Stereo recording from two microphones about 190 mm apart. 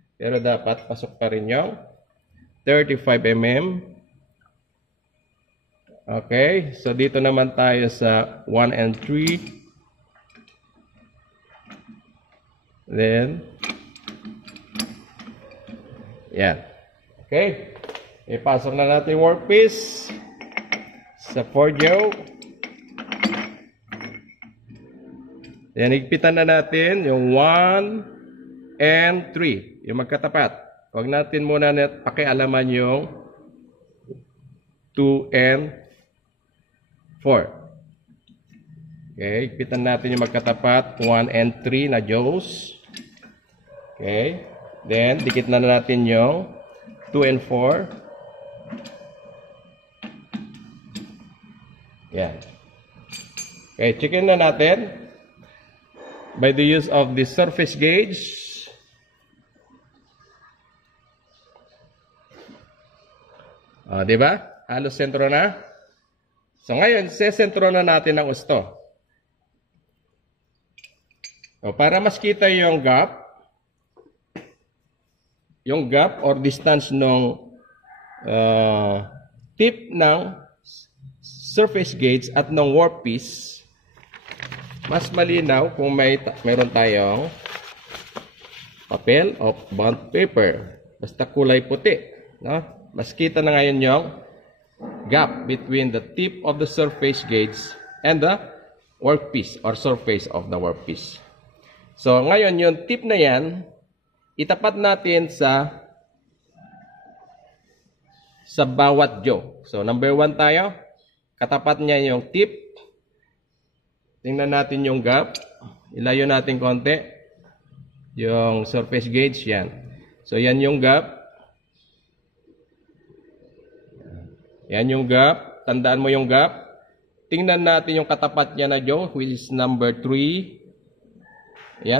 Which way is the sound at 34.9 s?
45° right (ahead or behind).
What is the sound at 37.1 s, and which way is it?
Speech, 50° right (ahead or behind).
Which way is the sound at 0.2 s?
45° right (ahead or behind).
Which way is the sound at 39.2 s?
45° right (ahead or behind).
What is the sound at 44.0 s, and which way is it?
Speech, 35° right (ahead or behind).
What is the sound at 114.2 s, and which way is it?
A man's voice, 40° right (ahead or behind).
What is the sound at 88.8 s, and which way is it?
A man's voice, 45° right (ahead or behind).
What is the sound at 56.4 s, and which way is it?
A man's voice, 40° right (ahead or behind).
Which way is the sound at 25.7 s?
50° right (ahead or behind).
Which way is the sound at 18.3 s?
35° right (ahead or behind).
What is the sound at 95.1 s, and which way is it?
A man's voice, 30° right (ahead or behind).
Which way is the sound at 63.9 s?
55° right (ahead or behind).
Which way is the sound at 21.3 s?
40° right (ahead or behind).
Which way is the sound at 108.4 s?
25° right (ahead or behind).